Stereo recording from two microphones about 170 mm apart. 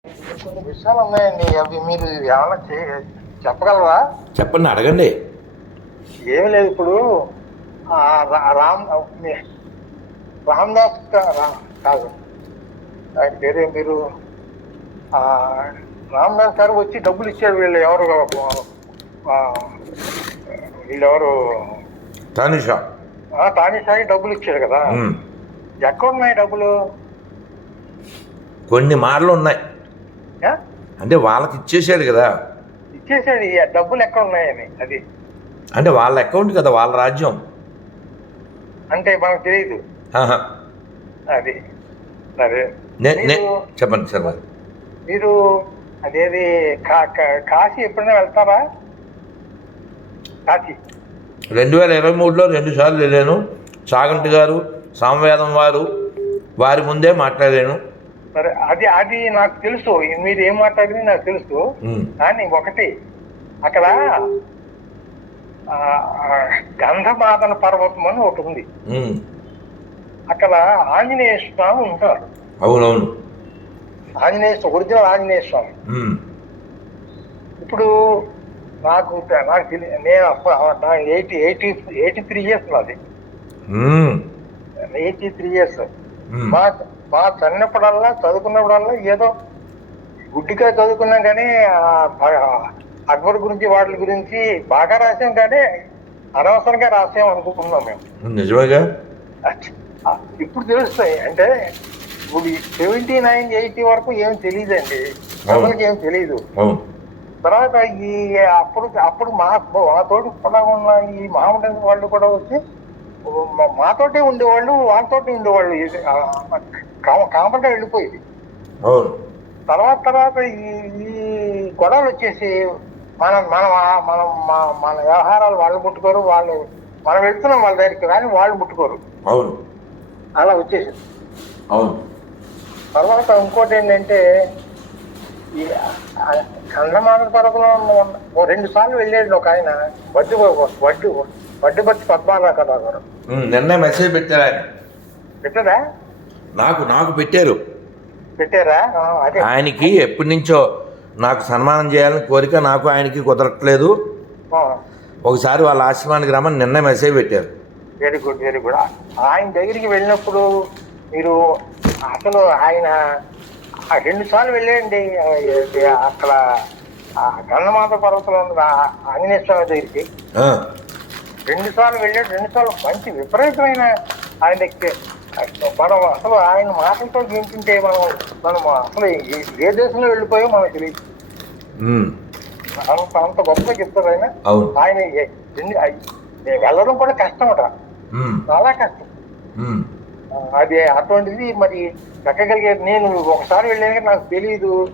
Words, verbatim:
కొన్ని విషయాలు ఉన్నాయండి, అవి మీరు ఏమన్నా చెప్పగలరా? చెప్పండి, అడగండి. ఏమి లేదు, ఇప్పుడు రామ్ రామ్దాస్ కాదు ఆయన పేరే, మీరు రామ్దాస్ గారు వచ్చి డబ్బులు ఇచ్చారు. వీళ్ళు ఎవరు వీళ్ళెవరు తానిషా తానిషాకి డబ్బులు ఇచ్చారు కదా, ఎక్కడ ఉన్నాయి డబ్బులు? కొన్ని మార్లు ఉన్నాయి అంటే వాళ్ళకి ఇచ్చేసాడు కదా, ఇచ్చేసాడు. డబ్బులు ఎక్కడ ఉన్నాయని అది అంటే వాళ్ళ అకౌంట్ కదా, వాళ్ళ రాజ్యం అంటే మనకు తెలియదు అది. సరే చెప్పండి సార్. మరి మీరు అదేది కాశీ ఎప్పుడైనా వెళ్తారా? కాశీ రెండు వేల ఇరవై మూడులో రెండు సార్లు వెళ్ళాను. చాగంటి గారు సామవేదం వారు వారి ముందే మాట్లాడాను. సరే, అది అది నాకు తెలుసు, మీరు ఏం మాట్లాడింది నాకు తెలుసు. కానీ ఒకటి అక్కడ గంధమాదన పర్వతం అని ఒకటి ఉంది, అక్కడ ఆంజనేయ స్వామి ఉంటారు. అవునవును, ఆంజనేయ స్వామి, ఒరిజినల్ ఆంజనేయ స్వామి. ఇప్పుడు నాకు నాకు తెలి నేను eighty eighty eighty three years నాది, ఎయిటీ త్రీ ఇయర్స్. మా మా చిన్నప్పుడల్లా చదువుకున్నప్పుడల్లా ఏదో గుడ్డిగా చదువుకున్నాం, కానీ అక్బర్ గురించి వాటి గురించి బాగా రాసాం, కానీ అనవసరంగా రాసాం అనుకుంటున్నాం మేము. నిజమేగా, ఇప్పుడు తెలుస్తాయి. అంటే ఇప్పుడు సెవెంటీ నైన్ ఎయిటీ వరకు ఏం తెలియదండి, ప్రజలకి ఏం తెలీదు. తర్వాత ఈ అప్పుడు అప్పుడు మా మాతోటి కూడా ఉన్న ఈ మామూలు వాళ్ళు కూడా వచ్చి మాతోటే ఉండేవాళ్ళు, వాళ్ళతోటి ఉండేవాళ్ళు, కామన్గా వెళ్ళిపోయింది. తర్వాత తర్వాత ఈ ఈ గొడవలు వచ్చేసి మనం మనం మనం మన వ్యవహారాలు వాళ్ళు ముట్టుకోరు, వాళ్ళు మనం వెళ్తున్నాం వాళ్ళ దగ్గరికి, కానీ వాళ్ళు ముట్టుకోరు. అవును, అలా వచ్చేసింది. అవును. తర్వాత ఇంకోటి ఏంటంటే ఈ గంధమాదన పర్వతంలో రెండు సార్లు వెళ్ళేది ఒక ఆయన, వడ్డీ వడ్డీ వడ్డీపర్తి పద్మారావు గారు. నిన్న మెసేజ్ పెట్టారా? పెట్టారా? నాకు నాకు పెట్టారు. పెట్టారా? అదే ఆయనకి ఎప్పటి నుంచో నాకు సన్మానం చేయాలని కోరిక, నాకు ఆయనకి కుదరట్లేదు. ఒకసారి వాళ్ళ ఆశ్రమానికి రమ్మని నిన్న మెసేజ్ పెట్టారు. Very good, very good. ఆయన దగ్గరికి వెళ్ళినప్పుడు మీరు అసలు ఆయన రెండు సార్లు వెళ్ళండి అక్కడ గంధమాదన పర్వతంలో ఆంజనేయ స్వామి దగ్గరికి. రెండు సార్లు వెళ్ళాడు. రెండు సార్లు మంచి విపరీతమైన ఆయన మనం అసలు ఆయన మాటలతో వింటుంటే మనం మనం అసలు ఏ దేశంలో వెళ్ళిపోయో మనకు తెలియదు. అంత అంత గొప్పగా చెప్తారు ఆయన. ఆయన వెళ్ళడం కూడా కష్టమట, చాలా కష్టం. అది అటువంటిది మరి ఎక్కగలిగారు. నేను ఒకసారి వెళ్ళాక నాకు తెలీదు.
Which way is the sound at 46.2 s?
10° left (ahead or behind).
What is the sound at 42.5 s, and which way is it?
A man's voice, 5° left (ahead or behind).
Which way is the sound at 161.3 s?
60° left (ahead or behind).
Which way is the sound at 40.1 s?
5° left (ahead or behind).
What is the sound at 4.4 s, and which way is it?
Speech, 45° right (ahead or behind).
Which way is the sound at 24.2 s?
10° left (ahead or behind).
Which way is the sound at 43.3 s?
Centre (ahead or behind).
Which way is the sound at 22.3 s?
20° right (ahead or behind).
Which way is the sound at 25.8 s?
10° left (ahead or behind).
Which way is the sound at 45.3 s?
65° left (ahead or behind).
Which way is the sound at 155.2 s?
30° right (ahead or behind).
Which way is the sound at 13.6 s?
65° left (ahead or behind).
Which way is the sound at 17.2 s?
5° left (ahead or behind).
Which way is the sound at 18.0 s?
90° left.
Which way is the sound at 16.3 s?
15° left (ahead or behind).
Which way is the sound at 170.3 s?
45° right (ahead or behind).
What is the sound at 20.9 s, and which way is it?
Speech, 5° left (ahead or behind).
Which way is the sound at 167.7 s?
10° left (ahead or behind).